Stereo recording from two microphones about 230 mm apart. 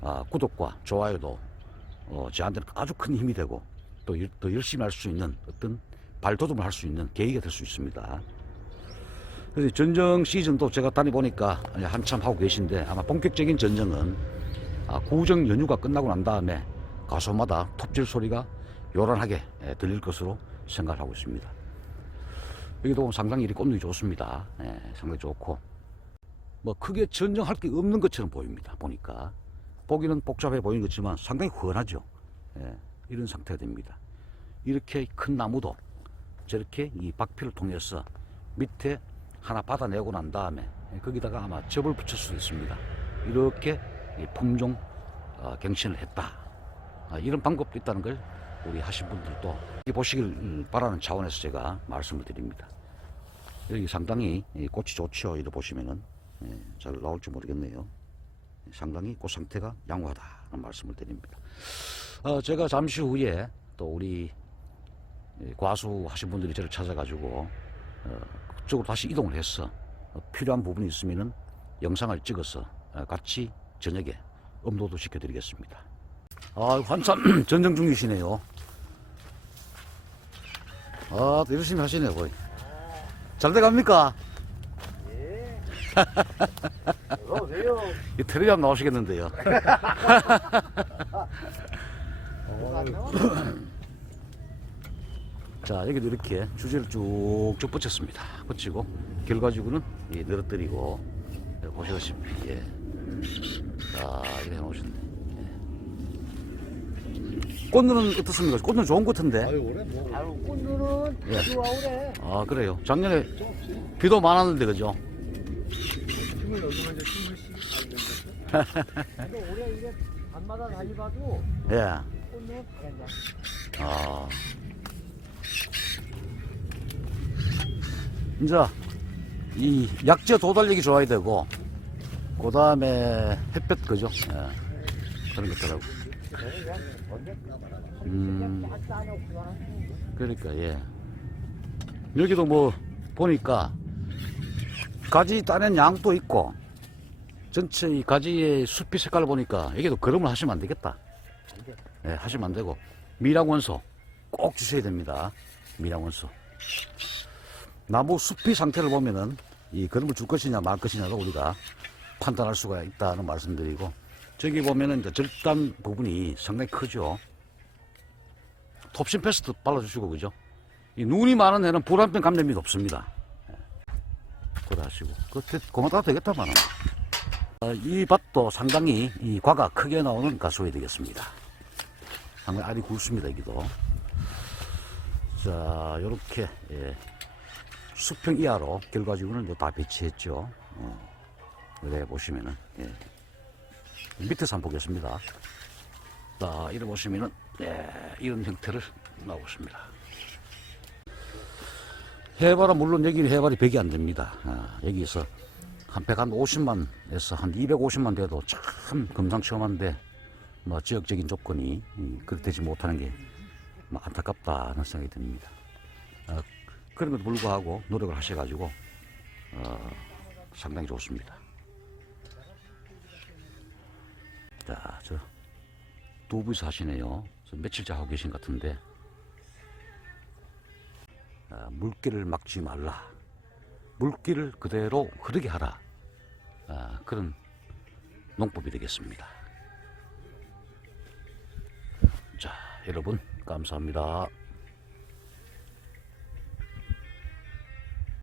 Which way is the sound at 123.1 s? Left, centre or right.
Left.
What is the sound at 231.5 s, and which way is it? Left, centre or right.
Speech, centre.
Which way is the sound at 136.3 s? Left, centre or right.
Left.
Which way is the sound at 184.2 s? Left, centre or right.
Centre.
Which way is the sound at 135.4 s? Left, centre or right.
Centre.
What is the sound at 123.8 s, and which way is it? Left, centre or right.
Speech, centre.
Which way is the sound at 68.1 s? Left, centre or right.
Centre.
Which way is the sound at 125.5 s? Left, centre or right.
Left.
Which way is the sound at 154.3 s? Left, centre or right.
Centre.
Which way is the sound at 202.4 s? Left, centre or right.
Right.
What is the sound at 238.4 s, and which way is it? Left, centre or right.
Speech, centre.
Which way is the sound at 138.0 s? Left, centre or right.
Centre.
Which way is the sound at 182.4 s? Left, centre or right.
Centre.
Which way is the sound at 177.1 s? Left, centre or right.
Centre.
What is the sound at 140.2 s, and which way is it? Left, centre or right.
Speech, centre.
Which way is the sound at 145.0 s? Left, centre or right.
Centre.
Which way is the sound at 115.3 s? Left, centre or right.
Left.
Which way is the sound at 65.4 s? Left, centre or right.
Centre.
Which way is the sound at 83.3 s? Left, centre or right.
Centre.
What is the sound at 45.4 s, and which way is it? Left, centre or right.
A man's voice, centre.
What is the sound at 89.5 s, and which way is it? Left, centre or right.
Speech, centre.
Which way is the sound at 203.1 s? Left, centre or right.
Centre.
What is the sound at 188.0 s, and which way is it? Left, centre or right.
Speech, centre.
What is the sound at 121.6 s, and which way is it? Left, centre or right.
Speech, centre.